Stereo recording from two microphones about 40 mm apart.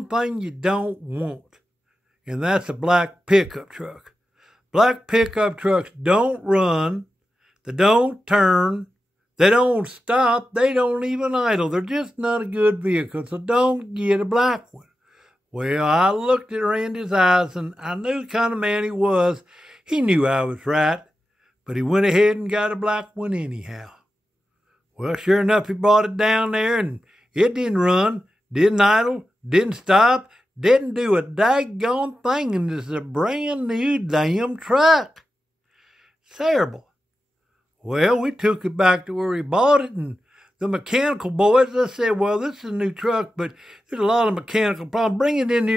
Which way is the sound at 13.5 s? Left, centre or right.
Right.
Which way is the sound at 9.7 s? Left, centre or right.
Right.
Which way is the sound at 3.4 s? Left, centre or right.
Centre.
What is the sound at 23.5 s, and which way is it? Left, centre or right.
A man's voice, centre.